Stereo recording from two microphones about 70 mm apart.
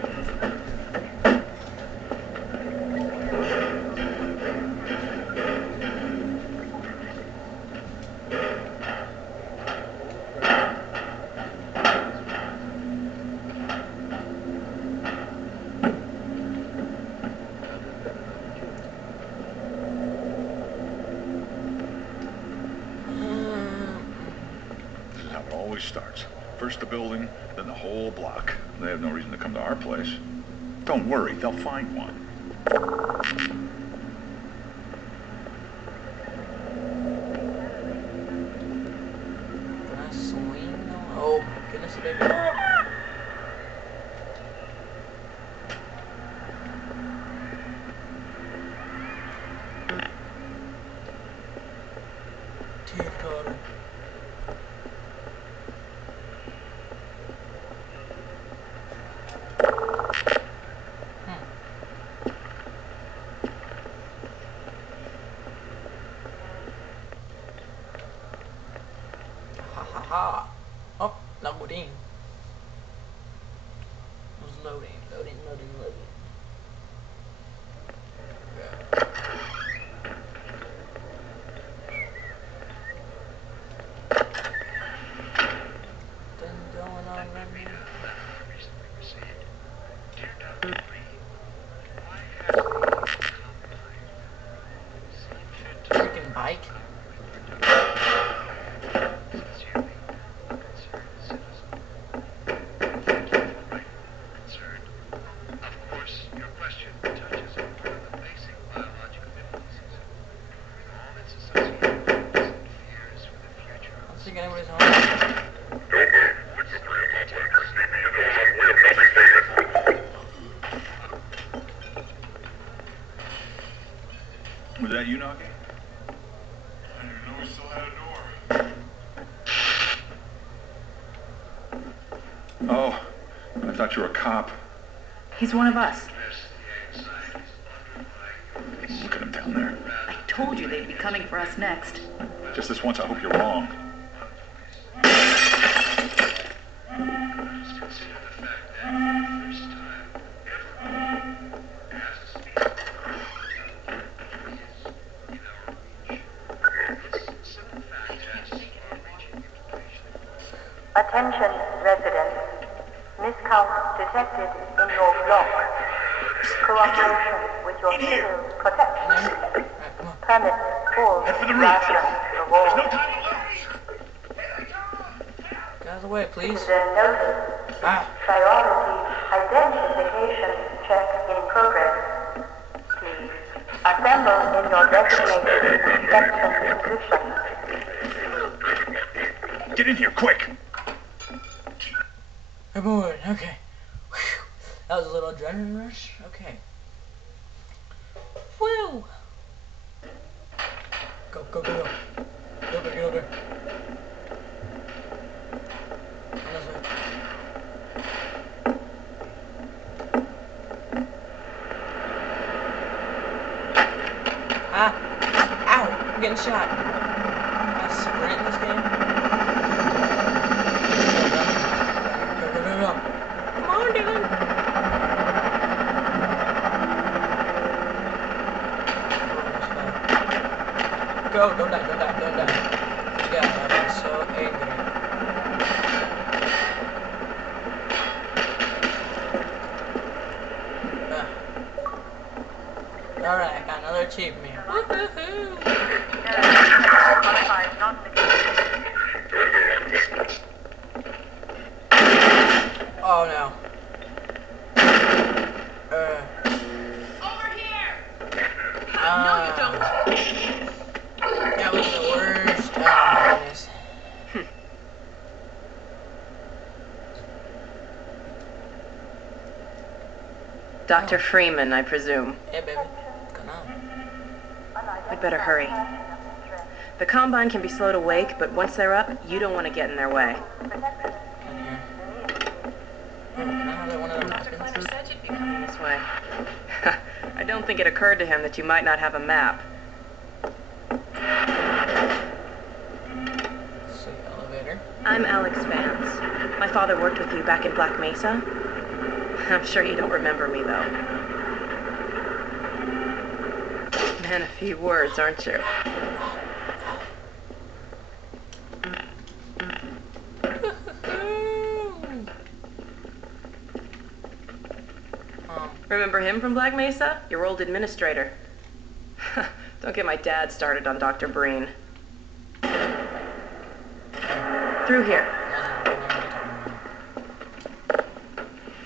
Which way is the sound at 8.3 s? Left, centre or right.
Centre.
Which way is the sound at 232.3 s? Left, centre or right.
Centre.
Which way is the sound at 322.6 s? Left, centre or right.
Centre.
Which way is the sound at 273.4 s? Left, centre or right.
Centre.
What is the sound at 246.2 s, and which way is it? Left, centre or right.
Neigh, centre.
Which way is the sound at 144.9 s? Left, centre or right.
Centre.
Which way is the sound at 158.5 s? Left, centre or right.
Centre.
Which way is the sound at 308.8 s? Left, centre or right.
Centre.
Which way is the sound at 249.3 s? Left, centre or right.
Centre.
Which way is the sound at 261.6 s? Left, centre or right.
Centre.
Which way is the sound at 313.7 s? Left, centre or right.
Centre.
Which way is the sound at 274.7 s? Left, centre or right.
Left.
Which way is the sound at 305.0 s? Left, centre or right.
Centre.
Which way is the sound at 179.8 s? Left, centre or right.
Centre.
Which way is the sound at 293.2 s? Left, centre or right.
Centre.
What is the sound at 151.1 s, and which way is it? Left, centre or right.
Music, centre.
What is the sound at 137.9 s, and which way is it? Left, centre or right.
Television, centre.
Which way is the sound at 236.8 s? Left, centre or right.
Centre.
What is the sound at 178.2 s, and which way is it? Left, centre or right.
Music, centre.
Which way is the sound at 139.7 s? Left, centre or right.
Centre.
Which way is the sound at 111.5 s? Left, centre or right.
Centre.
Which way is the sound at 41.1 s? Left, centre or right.
Centre.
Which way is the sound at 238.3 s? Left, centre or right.
Centre.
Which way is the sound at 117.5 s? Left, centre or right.
Centre.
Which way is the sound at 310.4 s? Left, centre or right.
Centre.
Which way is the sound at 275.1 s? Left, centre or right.
Centre.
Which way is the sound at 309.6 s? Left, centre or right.
Centre.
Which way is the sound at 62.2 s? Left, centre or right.
Centre.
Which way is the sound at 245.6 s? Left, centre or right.
Centre.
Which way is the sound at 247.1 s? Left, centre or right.
Left.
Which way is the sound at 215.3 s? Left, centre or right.
Centre.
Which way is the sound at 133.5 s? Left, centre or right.
Centre.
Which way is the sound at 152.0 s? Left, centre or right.
Centre.